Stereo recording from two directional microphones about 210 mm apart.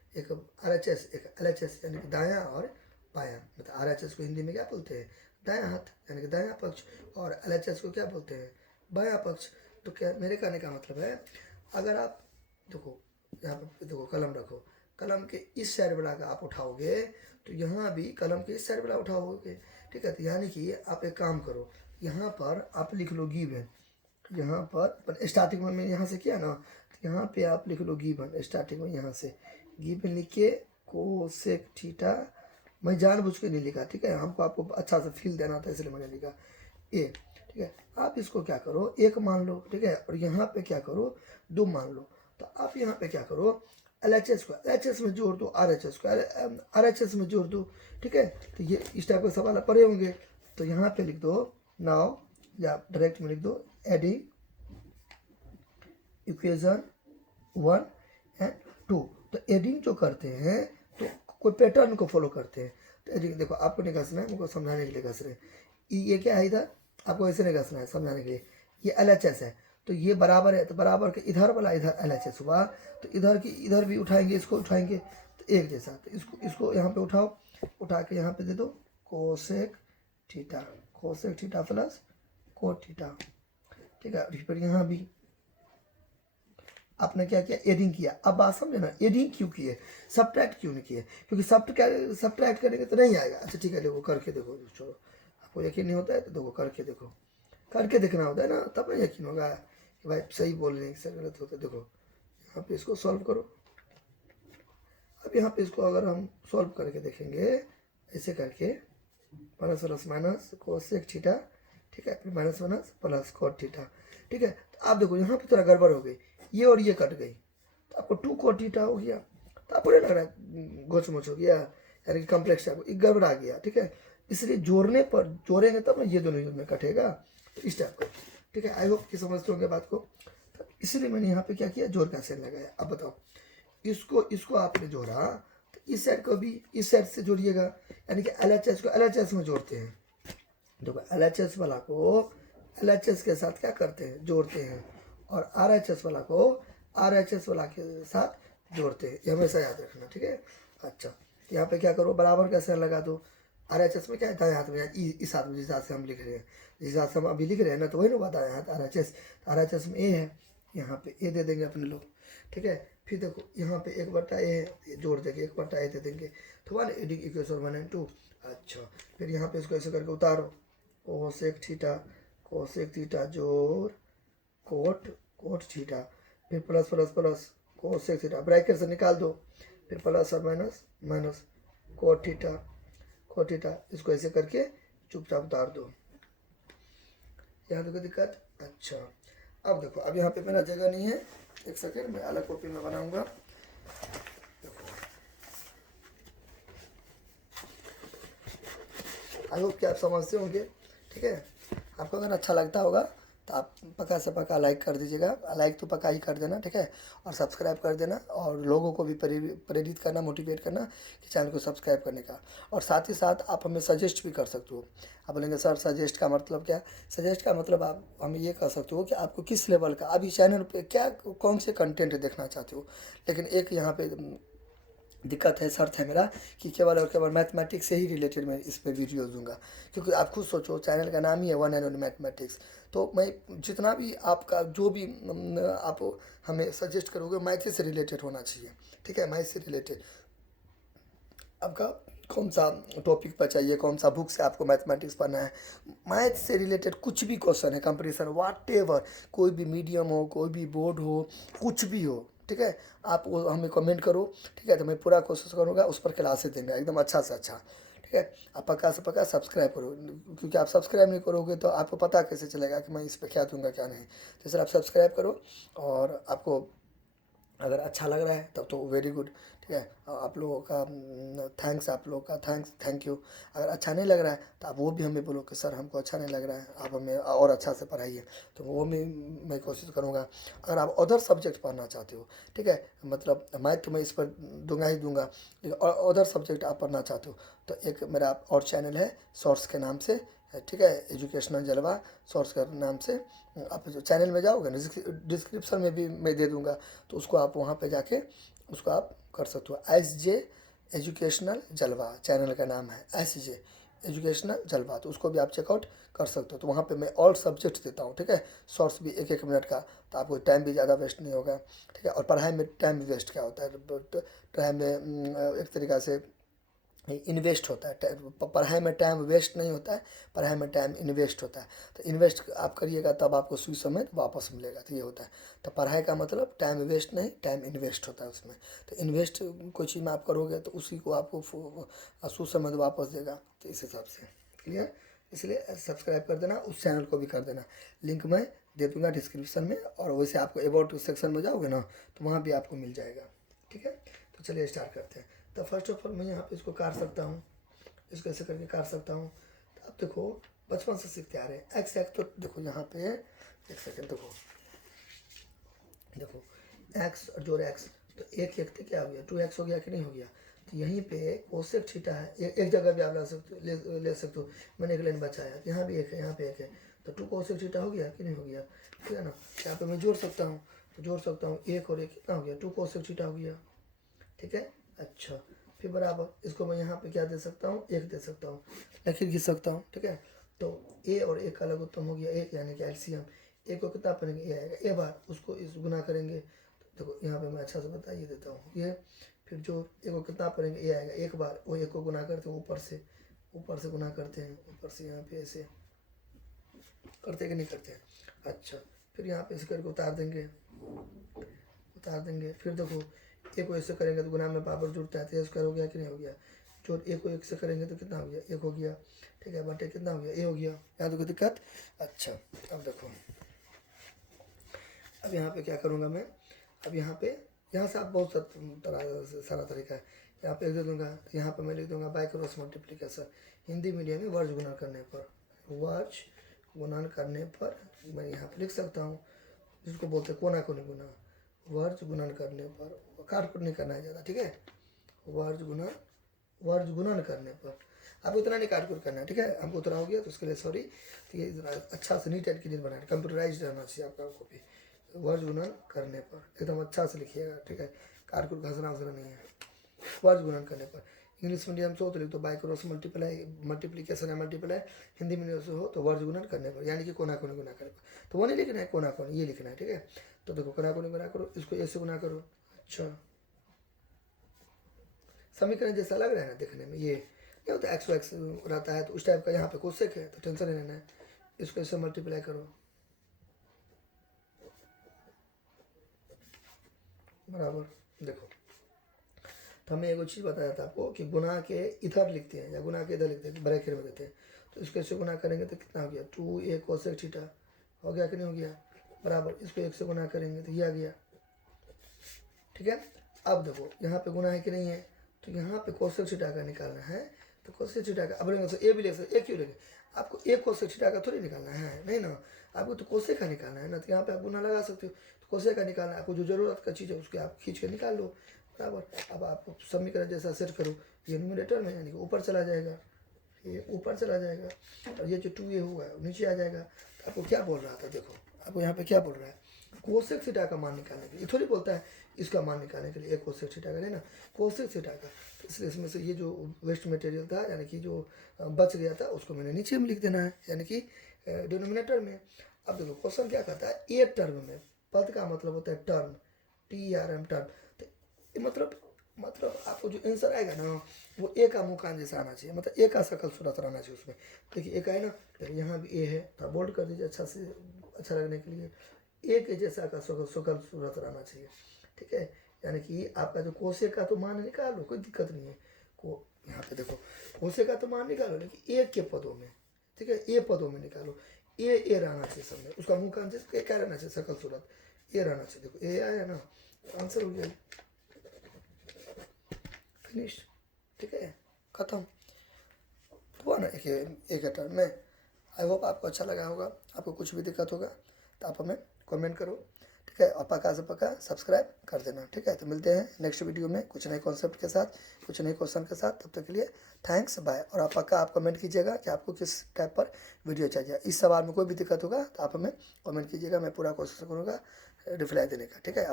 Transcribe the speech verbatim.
एक R H S, एक L H S यानी कि दायां और बायां। मतलब आर एच एस को हिंदी में क्या बोलते हैं? दायां हाथ यानी कि दायां पक्ष, और एल एच एस को क्या बोलते हैं? बायां पक्ष। तो क्या मेरे कहने का मतलब है, अगर आप देखो यहाँ पर देखो कलम रखो, कलम के इस साइड वाला का आप उठाओगे तो यहाँ भी कलम के इस साइड वाला उठाओगे, ठीक है। तो यानी कि आप एक काम करो, यहाँ पर आप लिख लो गिवन, यहाँ पर स्टार्टिंग में यहाँ से किया ना, तो यहाँ पे आप लिख लो गिवन, स्टार्टिंग में यहाँ से गिवन लिख के कोसेक थीटा, मैं जानबूझ के नहीं लिखा, ठीक है, हमको आपको अच्छा से फील देना था इसलिए मैंने लिखा ए, ठीक है। आप इसको क्या करो, एक मान लो, ठीक है, और यहाँ पे क्या करो, दो मान लो। तो आप यहाँ पे क्या करो, एल एच एस को एल एच एस में जोड़ दो, आर एच एस को आर एच एस में जोड़ दो, ठीक है। तो ये इस टाइप के सवाल पढ़े होंगे। तो यहाँ पे लिख दो नाउ, या डायरेक्ट में लिख दो adding equation one and to. तो एडिंग जो करते हैं तो कोई पैटर्न को फॉलो करते हैं। तो एडिंग देखो, आपको नहीं घसना है, मुझको समझाने के लिए घस रहे हैं। ये क्या है इधर, आपको ऐसे नहीं घसना है, समझाने के लिए। ये एल एच एस है, तो ये बराबर है, तो बराबर के इधर वाला इधर एल एच एस हुआ, तो इधर की इधर भी उठाएंगे, इसको उठाएंगे तो एक जैसा। तो इसको इसको यहाँ पे उठाओ, उठा के यहाँ पे दे दो cosec theta, cosec theta plus cot theta, ठीक है। फिर यहाँ भी आपने क्या किया, एडिंग किया। अब बात समझे ना, एडिंग क्यों किए, सब्ट्रैक्ट क्यों नहीं किए? क्योंकि सब्ट्रैक्ट सब्ट्रैक्ट करेंगे तो नहीं आएगा। अच्छा ठीक है, देखो करके देखो, छोड़ो, आपको यकीन नहीं होता है तो देखो करके देखो, करके देखना होता है ना, तब ना यकीन होगा कि भाई सही बोल रहे हैं सर गलत होता है। देखो यहाँ पे इसको सॉल्व करो। अब यहाँ पे इसको अगर हम सॉल्व करके देखेंगे ऐसे करके, minus plus minus cosec theta, ठीक है, फिर minus minus plus cot theta, ठीक है। तो आप देखो यहाँ पे थोड़ा गड़बड़ हो गई, ये और ये कट गई, तो आपको टू कोट थीटा हो गया। तो आपको नहीं लग रहा है गोच मोच हो गया, यानी कि कम्प्लेक्स टाइप एक गड़बड़ आ गया, ठीक है। इसलिए जोड़ने पर जोड़ेंगे तब ना ये दोनों में कटेगा, तो इस टाइप का, ठीक है। आई होप कि समझते होंगे बात को। तो इसलिए मैंने यहाँ पे क्या किया, जोड़ का साइन लगाया। अब बताओ, इसको इसको आपने जोड़ा, तो इस साइड को भी इस साइड से जोड़िएगा, यानी कि एल एच एस को एल एच एस में जोड़ते हैं। देखो एल एच एस वाला को एल एच एस के साथ क्या करते हैं, जोड़ते हैं, और आर एच एस वाला को आर एच एस वाला के साथ जोड़ते हैं। ये हमेशा याद रखना, ठीक है। अच्छा, यहाँ पे क्या करो, बराबर का साइन लगा दो। आर एच एस में क्या है, दाएं हाथ में, इस हाथ में जिस हाथ से हम लिख रहे हैं, जिस हाथ से हम अभी लिख रहे हैं ना, तो वही ना बात दाएं हाथ R H S. R H S में ए है, यहाँ पे ए दे देंगे अपने लोग, ठीक है। फिर देखो यहाँ पे एक बट्टा ए है, जोड़ देंगे, एक बट्टा ए दे देंगे, तो one adding equation one and to. अच्छा, फिर यहाँ पे इसको ऐसे करके उतारो, कोसेक थीटा, कोसेक थीटा जोड़ कोट कोट थीटा, फिर plus plus plus cosec theta, bracket से निकाल दो, फिर प्लस और minus minus cot theta cot theta, इसको ऐसे करके चुपचाप उतार दो। यहाँ देखो दिक्कत। अच्छा अब देखो, अब यहाँ पे मेरा जगह नहीं है, एक सेकेंड मैं अलग कॉपी में बनाऊंगा। देखो आई होप कि आप समझते होंगे, ठीक है। आपको अगर अच्छा लगता होगा तो आप पक्का से पक्का लाइक कर दीजिएगा, लाइक तो पक्का ही कर देना, ठीक है, और सब्सक्राइब कर देना, और लोगों को भी प्रेरित करना, मोटिवेट करना कि चैनल को सब्सक्राइब करने का। और साथ ही साथ आप हमें सजेस्ट भी कर सकते हो। आप बोलेंगे सर सजेस्ट का मतलब क्या? सजेस्ट का मतलब आप हमें ये कर सकते हो कि आपको किस लेवल का अभी चैनल पे क्या कौन से कंटेंट देखना चाहते हो। लेकिन एक यहाँ पे दिक्कत है, शर्त है मेरा कि केवल और केवल मैथमेटिक्स से ही रिलेटेड मैं इस पर वीडियो दूंगा, क्योंकि आप खुद सोचो चैनल का नाम ही है वन एंड ओनली मैथमेटिक्स। तो मैं जितना भी आपका जो भी आप हमें सजेस्ट करोगे मैथ से रिलेटेड होना चाहिए, ठीक है, मैथ से रिलेटेड। आपका कौन सा टॉपिक पर चाहिए, कौन सा बुक से आपको मैथमेटिक्स पढ़ना है, मैथ से रिलेटेड कुछ भी क्वेश्चन है, कंपैरिजन व्हाट एवर, कोई भी मीडियम हो, कोई भी बोर्ड हो, कुछ भी हो, ठीक है, आप वो हमें कमेंट करो, ठीक है, तो मैं पूरा कोशिश करूँगा उस पर क्लासेस देंगे एकदम अच्छा से अच्छा, ठीक है। आप पक्का से पक्का सब्सक्राइब करो, क्योंकि आप सब्सक्राइब नहीं करोगे तो आपको पता कैसे चलेगा कि मैं इस पर क्या दूंगा क्या नहीं। तो सर आप सब्सक्राइब करो, और आपको अगर अच्छा लग रहा है तब तो वेरी गुड, ठीक है, आप लोगों का थैंक्स, आप लोगों का थैंक्स थैंक यू। अगर अच्छा नहीं लग रहा है तो आप वो भी हमें बोलो कि सर हमको अच्छा नहीं लग रहा है, आप हमें और अच्छा से पढ़ाइए, तो वो भी मैं कोशिश करूँगा। अगर आप अदर सब्जेक्ट पढ़ना चाहते हो, ठीक है, मतलब मैथ तो मैं इस पर दूंगा ही दूंगा, और अदर सब्जेक्ट आप पढ़ना चाहते हो तो एक मेरा और चैनल है सोर्स के नाम से, ठीक है, एजुकेशनल जलवा सोर्स के नाम से। आप जो चैनल में जाओगे ना, डिस्क्रिप्शन में भी मैं दे दूंगा, तो उसको आप वहाँ पे जाके उसको आप कर सकते हो। एस जे एजुकेशनल जलवा चैनल का नाम है, एस जे एजुकेशनल जलवा, तो उसको भी आप चेकआउट कर सकते हो। तो वहाँ पे मैं ऑल सब्जेक्ट देता हूँ, ठीक है, शॉर्ट्स भी एक एक मिनट का, तो आपको टाइम भी ज़्यादा वेस्ट नहीं होगा, ठीक है। और पढ़ाई में टाइम वेस्ट क्या होता है, पढ़ाई में एक तरीक़ा से इन्वेस्ट होता है। पढ़ाई में टाइम वेस्ट नहीं होता है, पढ़ाई में टाइम इन्वेस्ट होता है। तो इन्वेस्ट आप करिएगा तब आपको सुई समेत वापस मिलेगा। तो ये होता है। तो पढ़ाई का मतलब टाइम वेस्ट नहीं, टाइम इन्वेस्ट होता है उसमें। तो इन्वेस्ट कोई चीज़ में आप करोगे तो उसी को आपको सुई समेत वापस देगा। तो इस हिसाब से क्लियर, इसलिए सब्सक्राइब कर देना, उस चैनल को भी कर देना। लिंक मैं दे दूँगा डिस्क्रिप्शन में, और वैसे आपको अबाउट सेक्शन में जाओगे ना तो वहाँ भी आपको मिल जाएगा। ठीक है, तो चलिए स्टार्ट करते हैं। तो फर्स्ट ऑफ ऑल मैं यहाँ पे इसको काट सकता हूँ, इसको ऐसे करके काट सकता हूँ। तो अब देखो बचपन से सीखते आ रहे हैं एक्स एक्स। तो देखो यहाँ पे एक सेकेंड, देखो देखो एक्स और जोड़ एक्स, तो एक एक तो क्या हो गया, टू एक्स हो गया कि नहीं हो गया। तो यहीं पे कोसेक थीटा है, ए, एक जगह भी आप ला सकते हो, ले, ले सकते हो। मैंने एक लाइन बचाया, यहाँ भी एक है, यहाँ पे एक है, तो टू कोसेक थीटा हो गया कि नहीं हो गया, ठीक है ना। यहाँ पे मैं जोड़ सकता हूँ, तो जोड़ सकता हूँ एक और एक कितना हो गया, टू कोसेक थीटा हो गया। ठीक है, अच्छा फिर बराबर इसको मैं यहाँ पे क्या दे सकता हूँ, एक दे सकता हूँ, लकीर खींच सकता हूँ। ठीक है, तो ए और एक का लघुत्तम हो गया एक, यानी कि एलसीएम। एक को कितना पढ़ेंगे, ए आएगा, ए बार उसको इस गुना करेंगे। तो देखो यहाँ पे मैं अच्छा से बताइए देता हूँ ये, फिर जो एक को कितना पढ़ेंगे, ए आएगा एक बार, वो एक को गुना करते हैं ऊपर से, ऊपर से गुना करते हैं, ऊपर से यहाँ पे ऐसे करते कि नहीं करते हैं। अच्छा फिर यहाँ पे इस करके उतार देंगे, उतार देंगे। फिर देखो एक को ऐसे करेंगे तो गुना में पावर जुड़ता है, तो स्क्वायर हो गया कि नहीं हो गया। जो एक को एक से करेंगे तो कितना हो गया, एक हो गया। ठीक है, बटे कितना हो गया, ए हो गया। यहाँ तो कोई दिक्कत। अच्छा अब देखो, अब यहाँ पे क्या करूँगा मैं, अब यहाँ पे यहाँ से आप बहुत तरह सारा तरीका है। यहाँ पे एक दे दूँगा, तो यहाँ पे मैं लिख दूँगा by cross multiplication, Hindi medium में वर्ज गुणन करने पर, वर्ज गुणन करने पर मैं यहाँ पे लिख सकता हूँ, जिसको बोलते हैं कोना कोनी गुना। वर्ज गुणन करने पर, काट कुट नहीं करना है ज़्यादा। ठीक है, वर्ज गुणन, वर्ज गुणन करने पर आपको इतना नहीं काट कुट करना है। ठीक है, हमको उतना हो गया तो उसके लिए सॉरी। तो ये अच्छा से neat and clean banana, computerise रहना चाहिए आपका कॉपी। वर्ज गुणन करने पर एकदम अच्छा से लिखिएगा। ठीक है, काट कुट घसना वसना नहीं है। वर्ज गुणन करने पर इंग्लिश मीडियम से हो तो लिख दो बाय क्रॉस मल्टीप्लाई, मल्टीप्लिकेशन है मल्टीप्लाई। हिंदी मीडियम से हो तो वर्ज गुणन करने पर, यानी कि कोना कोनी गुना करने पर। तो वो नहीं लिखना है कोना कोनी, ये लिखना है। ठीक है, तो देखो कोना कोनी गुना करो, इसको ऐसे गुना करो। अच्छा समीकरण जैसा लग रहा है ना देखने में, ये नहीं होता एक्स एक्स रहता है तो उस टाइप का यहाँ पे कोसेक है, तो टेंशन नहीं लेना है। इसको ऐसे मल्टीप्लाई करो, बराबर। देखो तो हमें एक चीज़ बताया था आपको कि गुना के इधर लिखते हैं या गुना के इधर लिखते हैं, ब्रैकेट में देते हैं। तो इसको ऐसे गुना करेंगे तो कितना हो गया, टू ए कोसेक थीटा हो गया कि नहीं हो गया, बराबर। इसको एक से गुना करेंगे तो ये आ गया। ठीक है, अब देखो यहाँ पे गुना है कि नहीं है, तो यहाँ पे कोसेक थीटा का निकालना है। तो कोसेक थीटा का अब लेंगे ए भी ले सकते, एक क्यों लेंगे, आपको एक कोसेक थीटा का थोड़ी निकालना है, नहीं ना, आपको तो कोसेक का निकालना है ना। तो यहाँ पे आप गुना लगा सकते हो, तो कोसेक का निकालना है। आपको जो जरूरत का चीज़ है उसके आप खींच के निकाल लो, बराबर। अब आपको समीकरण जैसा सेट करो, ये न्यूमरेटर में यानी कि ऊपर चला जाएगा, ये ऊपर चला जाएगा, और ये जो टू ए हुआ है नीचे आ जाएगा। तो आपको क्या बोल रहा था, देखो आपको यहाँ पे क्या बोल रहा है, कोसेक थीटा का मान निकालने के लिए। थोड़ी बोलता है इसका मान निकालने के लिए एक कोसेक थीटा का, नहीं ना, कोसेक थीटा का। तो इसलिए इसमें से ये जो वेस्ट मटेरियल था यानी कि जो बच गया था उसको मैंने नीचे में लिख देना है, यानी कि डिनोमिनेटर में। अब देखो क्वेश्चन क्या कहता है, ए टर्म में, पद का मतलब होता है term, T R M term. तो मतलब मतलब आपको जो आंसर आएगा ना वो ए का मुँह कान जैसा आना चाहिए, मतलब ए का शकल सूरत रहना चाहिए उसमें। देखिए एक है ना, देखिए यहाँ भी ए है, थोड़ा बोल्ड कर दीजिए अच्छा से, अच्छा लगने के लिए। ए के जैसा का शकल शकल सूरत रहना चाहिए। ठीक है, यानी कि आपका जो कोसेक का तो मान निकालो, कोई दिक्कत नहीं है। को यहाँ पे देखो कोसेक का तो मान निकालो, लेकिन ए के पदों में, ठीक है, ए पदों में निकालो। ए ए रहना चाहिए सब में, उसका मुँह कान से क्या रहना चाहिए, शकल सूरत ए रहना चाहिए। देखो ए आया ना, आंसर हो गया, फिनिश। ठीक है, खत्म हुआ ना एक एक टर्म में। आई होप आपको अच्छा लगा होगा। आपको कुछ भी दिक्कत होगा तो आप हमें कमेंट करो। ठीक है, और पक्का से पक्का सब्सक्राइब कर देना। ठीक है, तो मिलते हैं नेक्स्ट वीडियो में कुछ नए कॉन्सेप्ट के साथ, कुछ नए क्वेश्चन के साथ। तब तक के लिए थैंक्स, बाय। और आप पक्का आप कमेंट कीजिएगा कि आपको किस टाइप पर वीडियो चाहिए। इस सवाल में कोई भी दिक्कत होगा तो आप हमें कमेंट कीजिएगा, मैं पूरा कोशिश करूँगा रिप्लाई देने का। ठीक है।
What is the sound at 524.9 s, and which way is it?
Speech, 50° left (ahead or behind).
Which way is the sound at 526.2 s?
50° left (ahead or behind).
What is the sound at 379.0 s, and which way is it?
Speech, 40° left (ahead or behind).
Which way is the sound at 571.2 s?
50° left (ahead or behind).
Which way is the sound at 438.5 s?
50° left (ahead or behind).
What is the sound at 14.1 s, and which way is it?
Speech, 55° left (ahead or behind).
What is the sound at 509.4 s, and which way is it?
Speech, 50° left (ahead or behind).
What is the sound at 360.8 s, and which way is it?
Speech, 50° left (ahead or behind).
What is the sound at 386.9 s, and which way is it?
Speech, 50° left (ahead or behind).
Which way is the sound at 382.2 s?
50° left (ahead or behind).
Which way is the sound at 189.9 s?
35° left (ahead or behind).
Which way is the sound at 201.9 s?
20° left (ahead or behind).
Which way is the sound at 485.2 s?
50° left (ahead or behind).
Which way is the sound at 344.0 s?
50° left (ahead or behind).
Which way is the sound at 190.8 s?
30° left (ahead or behind).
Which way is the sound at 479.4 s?
50° left (ahead or behind).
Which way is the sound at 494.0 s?
50° left (ahead or behind).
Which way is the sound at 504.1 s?
50° left (ahead or behind).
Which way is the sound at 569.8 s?
50° left (ahead or behind).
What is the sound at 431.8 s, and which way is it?
Speech, 50° left (ahead or behind).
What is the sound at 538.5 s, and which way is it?
Speech, 50° left (ahead or behind).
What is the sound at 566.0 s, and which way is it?
Speech, 50° left (ahead or behind).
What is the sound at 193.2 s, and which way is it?
Speech, 10° left (ahead or behind).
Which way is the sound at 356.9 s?
50° left (ahead or behind).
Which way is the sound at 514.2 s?
50° left (ahead or behind).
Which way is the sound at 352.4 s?
20° left (ahead or behind).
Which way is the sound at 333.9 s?
30° left (ahead or behind).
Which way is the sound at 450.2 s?
50° left (ahead or behind).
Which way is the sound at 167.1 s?
55° left (ahead or behind).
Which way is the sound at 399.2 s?
50° left (ahead or behind).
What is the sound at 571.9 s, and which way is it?
Speech, 25° left (ahead or behind).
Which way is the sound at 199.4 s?
20° left (ahead or behind).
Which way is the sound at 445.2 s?
50° left (ahead or behind).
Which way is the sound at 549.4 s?
50° left (ahead or behind).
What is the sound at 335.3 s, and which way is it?
Speech, 50° left (ahead or behind).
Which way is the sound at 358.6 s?
45° left (ahead or behind).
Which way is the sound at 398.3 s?
50° left (ahead or behind).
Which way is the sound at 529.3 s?
50° left (ahead or behind).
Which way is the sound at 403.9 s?
50° left (ahead or behind).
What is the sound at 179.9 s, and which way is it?
Speech, 50° left (ahead or behind).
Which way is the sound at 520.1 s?
50° left (ahead or behind).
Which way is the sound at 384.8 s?
50° left (ahead or behind).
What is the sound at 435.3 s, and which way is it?
Speech, 50° left (ahead or behind).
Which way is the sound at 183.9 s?
55° left (ahead or behind).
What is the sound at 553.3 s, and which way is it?
Speech, 50° left (ahead or behind).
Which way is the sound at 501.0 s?
50° left (ahead or behind).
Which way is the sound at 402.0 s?
50° left (ahead or behind).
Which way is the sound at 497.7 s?
50° left (ahead or behind).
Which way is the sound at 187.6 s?
50° left (ahead or behind).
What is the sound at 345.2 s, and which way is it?
Speech, 50° left (ahead or behind).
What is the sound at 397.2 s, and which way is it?
Speech, 50° left (ahead or behind).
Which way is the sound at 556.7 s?
50° left (ahead or behind).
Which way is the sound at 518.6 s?
40° left (ahead or behind).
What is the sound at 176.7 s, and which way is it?
Speech, 55° left (ahead or behind).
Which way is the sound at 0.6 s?
55° left (ahead or behind).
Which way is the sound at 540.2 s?
50° left (ahead or behind).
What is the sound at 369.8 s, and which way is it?
Speech, 45° left (ahead or behind).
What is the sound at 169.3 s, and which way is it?
Speech, 55° left (ahead or behind).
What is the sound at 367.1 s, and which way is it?
Speech, 50° left (ahead or behind).